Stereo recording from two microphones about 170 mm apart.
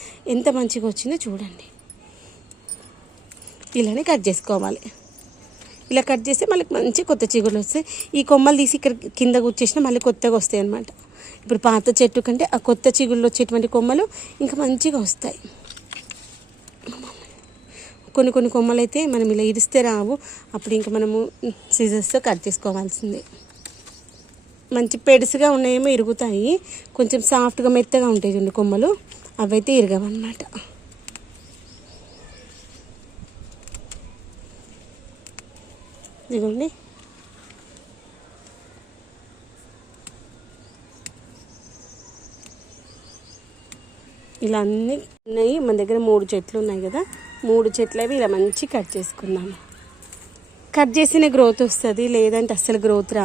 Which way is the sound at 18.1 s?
Centre (ahead or behind).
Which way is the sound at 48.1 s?
Centre (ahead or behind).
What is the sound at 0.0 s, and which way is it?
Speech, centre (ahead or behind).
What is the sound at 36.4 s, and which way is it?
Speech, centre (ahead or behind).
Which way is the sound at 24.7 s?
Centre (ahead or behind).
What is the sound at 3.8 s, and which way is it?
Speech, centre (ahead or behind).